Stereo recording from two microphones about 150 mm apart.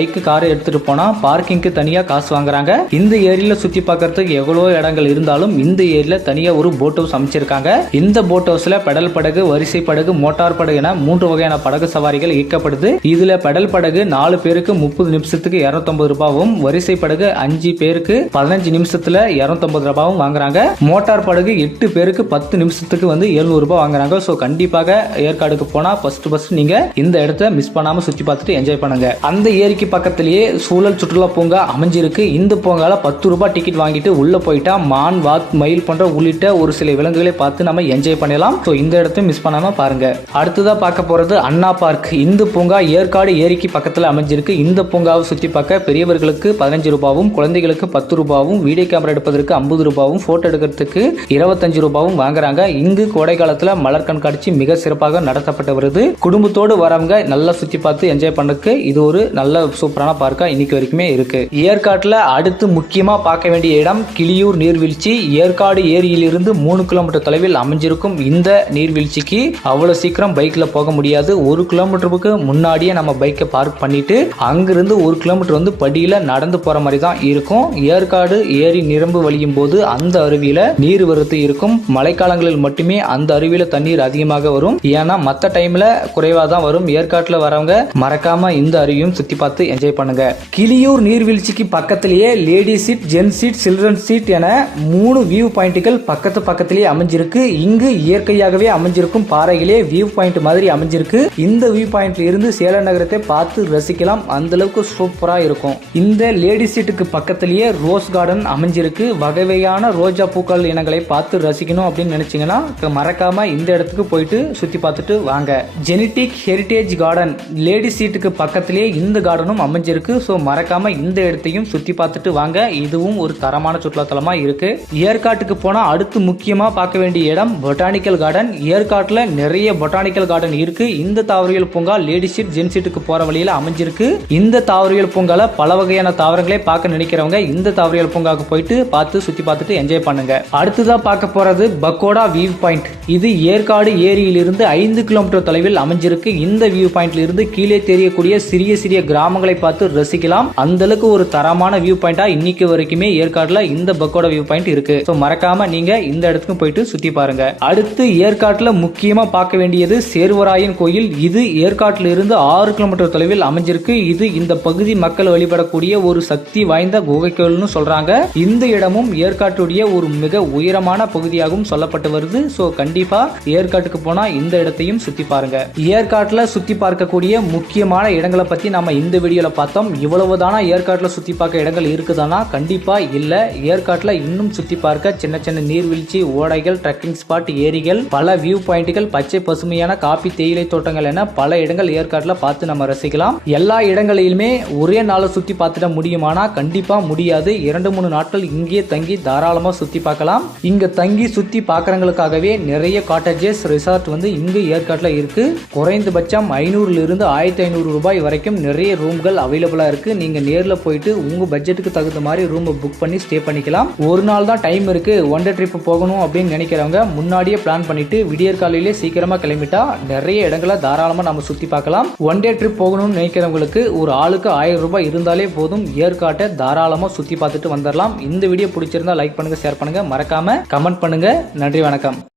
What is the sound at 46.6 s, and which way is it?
Speech, centre (ahead or behind).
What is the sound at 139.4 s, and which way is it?
Speech, centre (ahead or behind).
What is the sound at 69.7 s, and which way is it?
Speech, centre (ahead or behind).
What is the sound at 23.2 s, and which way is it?
Speech, 5° right (ahead or behind).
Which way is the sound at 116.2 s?
10° right (ahead or behind).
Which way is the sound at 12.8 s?
10° right (ahead or behind).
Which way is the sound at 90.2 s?
15° right (ahead or behind).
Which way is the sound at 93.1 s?
15° right (ahead or behind).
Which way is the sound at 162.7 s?
15° right (ahead or behind).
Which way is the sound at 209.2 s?
5° right (ahead or behind).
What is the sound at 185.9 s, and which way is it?
Speech, 5° right (ahead or behind).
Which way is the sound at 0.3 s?
5° right (ahead or behind).